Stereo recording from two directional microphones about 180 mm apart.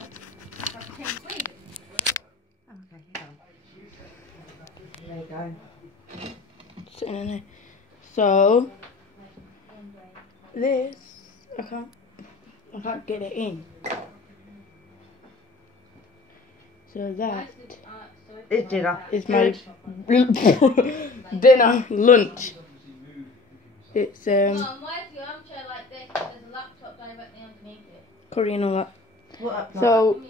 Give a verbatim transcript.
Okay, hang on. There you go. Sitting in there. So this I can't I can't get it in. So that is dinner. It's my dinner lunch. It's um Mom, why is your armchair like this? There's a laptop directly underneath it. Curry and all that. What up, so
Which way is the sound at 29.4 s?
15° left (ahead or behind).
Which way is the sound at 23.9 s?
50° left (ahead or behind).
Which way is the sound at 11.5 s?
50° left (ahead or behind).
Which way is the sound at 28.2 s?
35° left (ahead or behind).